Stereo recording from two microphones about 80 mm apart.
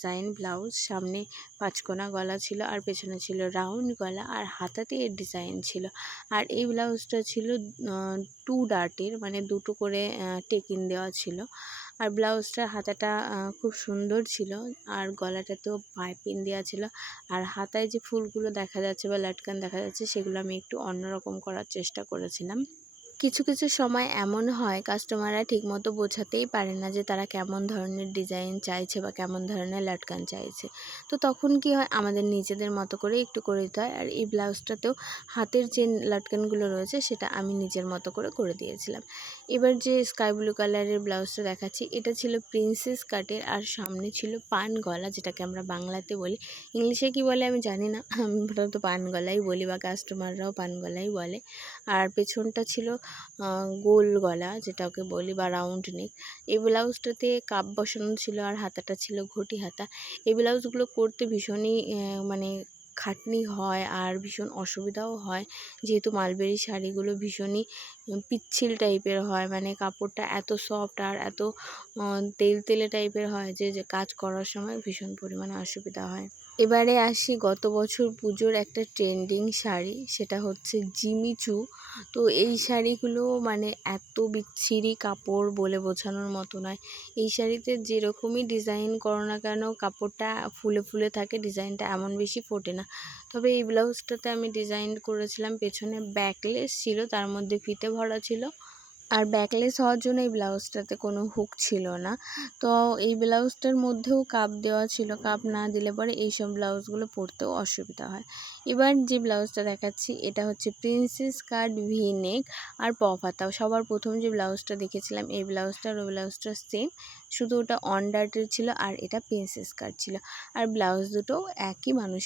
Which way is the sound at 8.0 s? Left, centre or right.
Right.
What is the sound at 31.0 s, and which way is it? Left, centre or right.
Speech, right.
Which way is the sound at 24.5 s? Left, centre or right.
Right.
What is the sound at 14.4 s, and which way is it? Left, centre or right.
Speech, right.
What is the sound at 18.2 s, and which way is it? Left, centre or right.
Speech, right.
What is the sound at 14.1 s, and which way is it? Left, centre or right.
Speech, right.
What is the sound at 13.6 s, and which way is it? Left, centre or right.
Speech, right.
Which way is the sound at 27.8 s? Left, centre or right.
Right.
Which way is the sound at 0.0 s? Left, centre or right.
Right.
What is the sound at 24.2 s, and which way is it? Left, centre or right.
Speech, centre.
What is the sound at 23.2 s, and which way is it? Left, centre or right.
Speech, right.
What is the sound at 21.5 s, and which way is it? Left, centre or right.
Speech, right.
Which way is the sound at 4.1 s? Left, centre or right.
Right.